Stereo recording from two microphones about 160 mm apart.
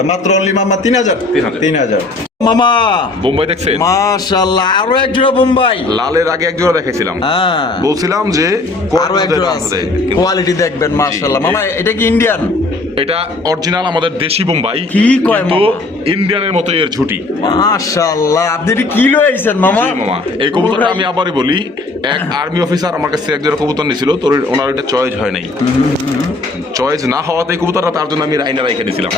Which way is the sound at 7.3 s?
30° left (ahead or behind).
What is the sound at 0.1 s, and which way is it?
A man's voice, 45° left (ahead or behind).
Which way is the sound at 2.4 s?
30° left (ahead or behind).